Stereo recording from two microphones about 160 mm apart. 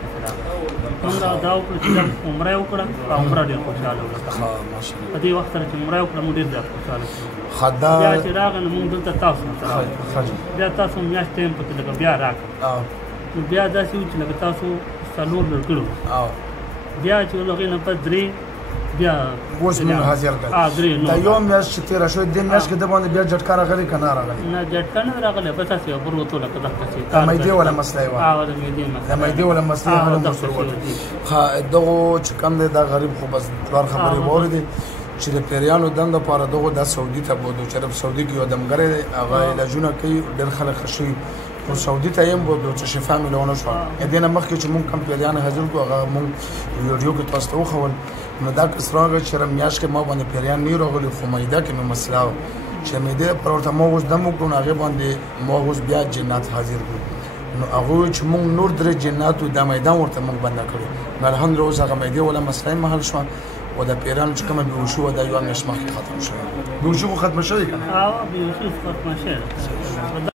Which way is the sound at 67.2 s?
20° right (ahead or behind).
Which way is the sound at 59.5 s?
40° right (ahead or behind).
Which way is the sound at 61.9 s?
40° right (ahead or behind).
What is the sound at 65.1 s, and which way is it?
A man's voice, 20° right (ahead or behind).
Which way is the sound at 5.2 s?
15° left (ahead or behind).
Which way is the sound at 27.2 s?
20° right (ahead or behind).